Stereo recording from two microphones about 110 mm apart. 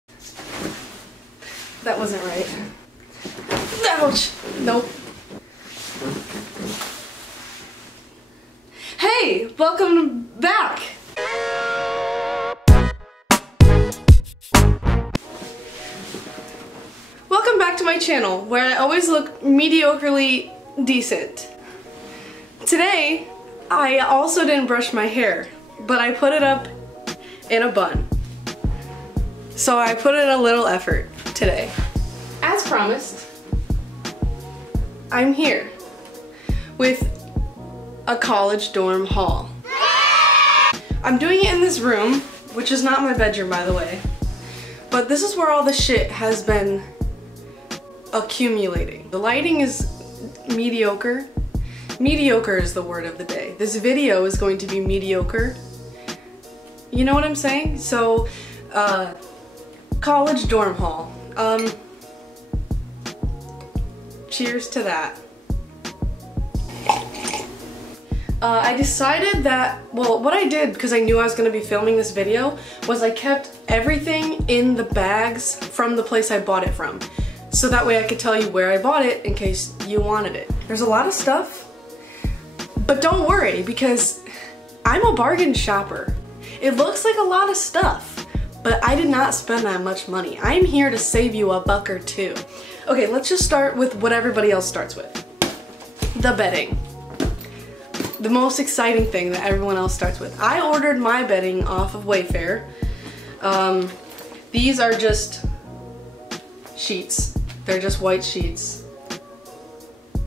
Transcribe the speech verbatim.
That wasn't right. Ouch! Nope. Hey! Welcome back! Welcome back to my channel, where I always look mediocrely decent. Today, I also didn't brush my hair, but I put it up in a bun. So I put in a little effort today. As promised, I'm here with a college dorm haul. I'm doing it in this room, which is not my bedroom, by the way, but this is where all the shit has been accumulating. The lighting is mediocre. Mediocre is the word of the day. This video is going to be mediocre. You know what I'm saying? So, uh, college dorm haul. Um, cheers to that. Uh, I decided that, well, what I did, because I knew I was going to be filming this video, was I kept everything in the bags from the place I bought it from. So that way I could tell you where I bought it in case you wanted it. There's a lot of stuff, but don't worry, because I'm a bargain shopper. It looks like a lot of stuff, but I did not spend that much money. I'm here to save you a buck or two. Okay, let's just start with what everybody else starts with. The bedding. The most exciting thing that everyone else starts with. I ordered my bedding off of Wayfair. Um, these are just sheets. They're just white sheets.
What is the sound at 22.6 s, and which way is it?
A woman's voice, 5° left (ahead or behind).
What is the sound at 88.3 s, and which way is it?
Speech, 5° left (ahead or behind).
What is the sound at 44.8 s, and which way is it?
A woman's voice, centre (ahead or behind).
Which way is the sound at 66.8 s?
5° left (ahead or behind).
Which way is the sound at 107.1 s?
5° left (ahead or behind).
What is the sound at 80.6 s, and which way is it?
Speech, 20° left (ahead or behind).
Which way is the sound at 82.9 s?
10° left (ahead or behind).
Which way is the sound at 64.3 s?
5° left (ahead or behind).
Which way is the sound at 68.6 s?
5° left (ahead or behind).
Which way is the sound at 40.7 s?
5° left (ahead or behind).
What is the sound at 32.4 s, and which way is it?
Music, 10° right (ahead or behind).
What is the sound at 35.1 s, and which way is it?
A woman's voice, 10° left (ahead or behind).